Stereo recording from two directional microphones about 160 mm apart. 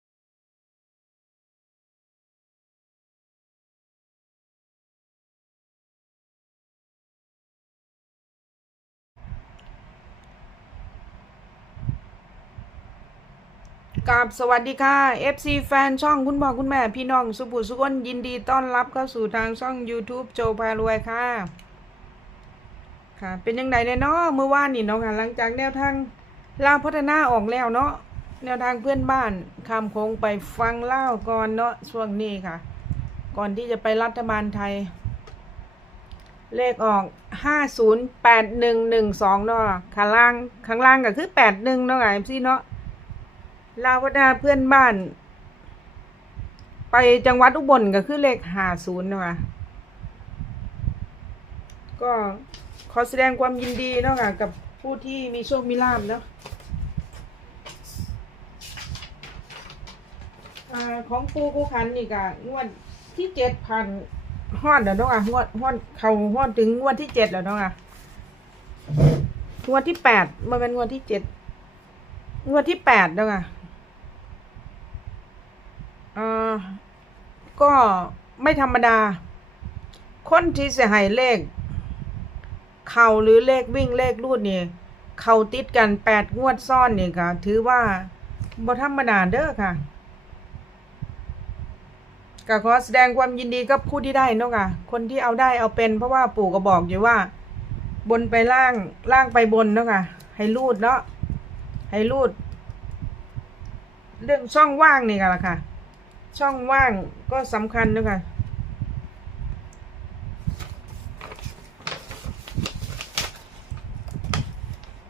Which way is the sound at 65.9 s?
5° right (ahead or behind).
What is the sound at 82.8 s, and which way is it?
A woman's voice, centre (ahead or behind).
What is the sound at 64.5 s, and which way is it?
Speech, 10° right (ahead or behind).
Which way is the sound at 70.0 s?
10° left (ahead or behind).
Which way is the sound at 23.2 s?
5° right (ahead or behind).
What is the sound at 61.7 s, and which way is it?
A woman's voice, 35° left (ahead or behind).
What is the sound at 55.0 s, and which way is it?
A woman's voice, 45° left (ahead or behind).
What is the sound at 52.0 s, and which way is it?
Speech, 20° left (ahead or behind).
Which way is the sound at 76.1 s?
5° right (ahead or behind).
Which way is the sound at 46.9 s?
10° left (ahead or behind).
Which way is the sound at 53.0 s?
Centre (ahead or behind).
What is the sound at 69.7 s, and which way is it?
Speech, 15° right (ahead or behind).